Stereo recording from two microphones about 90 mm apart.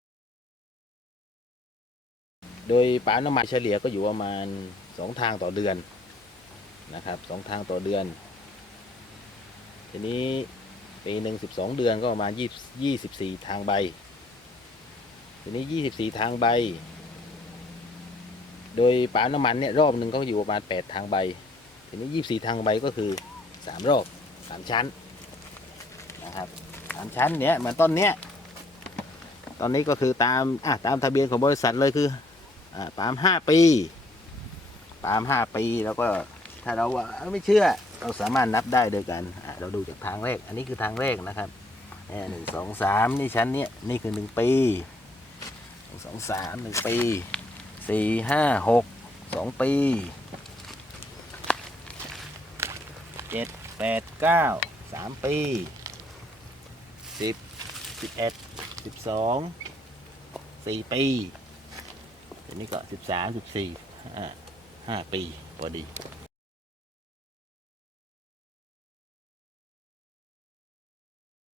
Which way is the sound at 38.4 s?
30° left (ahead or behind).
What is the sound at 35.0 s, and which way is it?
Speech, 35° left (ahead or behind).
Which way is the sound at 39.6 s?
25° left (ahead or behind).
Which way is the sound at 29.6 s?
35° left (ahead or behind).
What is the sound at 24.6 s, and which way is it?
Speech, 60° left (ahead or behind).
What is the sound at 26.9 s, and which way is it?
Speech, 25° left (ahead or behind).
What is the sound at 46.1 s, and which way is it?
Speech, 30° left (ahead or behind).